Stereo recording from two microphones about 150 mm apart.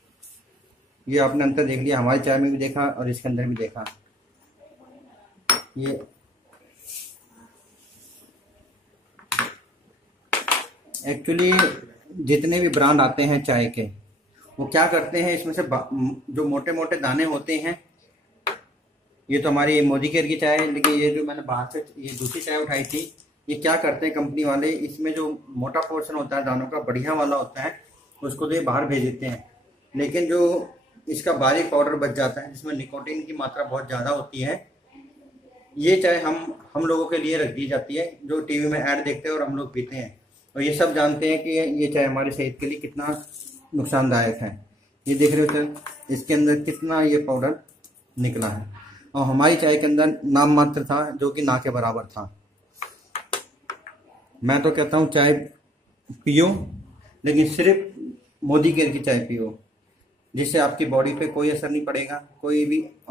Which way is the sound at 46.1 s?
20° right (ahead or behind).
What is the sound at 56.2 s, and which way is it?
Speech, 45° right (ahead or behind).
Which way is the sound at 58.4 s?
25° right (ahead or behind).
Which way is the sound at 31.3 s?
10° left (ahead or behind).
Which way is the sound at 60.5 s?
25° right (ahead or behind).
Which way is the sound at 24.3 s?
30° right (ahead or behind).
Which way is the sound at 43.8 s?
15° right (ahead or behind).